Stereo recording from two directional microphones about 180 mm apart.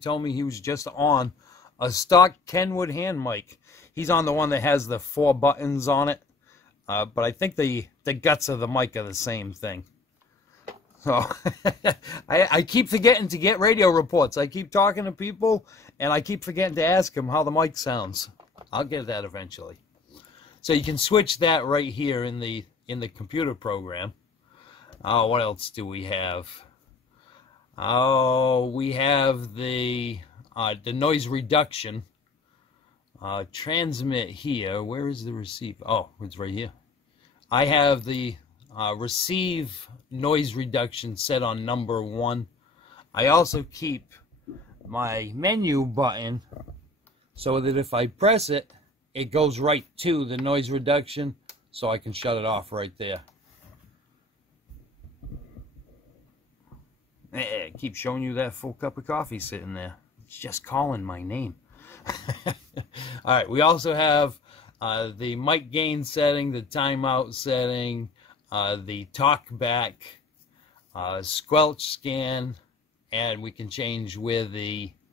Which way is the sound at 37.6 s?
25° left (ahead or behind).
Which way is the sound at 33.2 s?
25° left (ahead or behind).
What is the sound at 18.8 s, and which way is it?
Speech, 20° left (ahead or behind).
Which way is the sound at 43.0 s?
20° left (ahead or behind).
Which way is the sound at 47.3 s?
35° right (ahead or behind).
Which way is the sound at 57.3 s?
10° left (ahead or behind).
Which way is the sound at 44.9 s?
15° right (ahead or behind).